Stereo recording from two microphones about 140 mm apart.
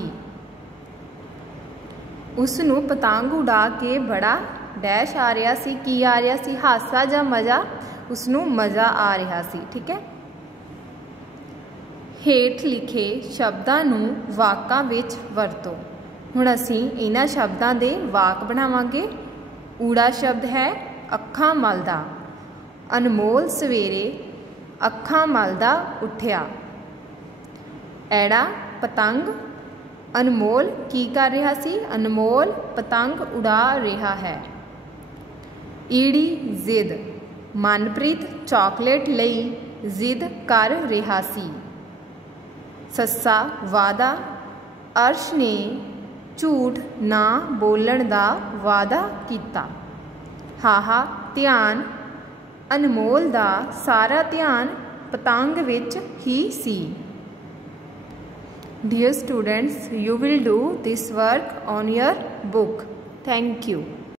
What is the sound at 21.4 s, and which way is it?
A woman's voice, 25° right (ahead or behind).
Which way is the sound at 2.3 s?
25° right (ahead or behind).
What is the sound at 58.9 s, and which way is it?
A woman's voice, 25° right (ahead or behind).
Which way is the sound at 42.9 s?
25° right (ahead or behind).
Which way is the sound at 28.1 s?
25° right (ahead or behind).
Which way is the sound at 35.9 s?
25° right (ahead or behind).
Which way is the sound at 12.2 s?
30° right (ahead or behind).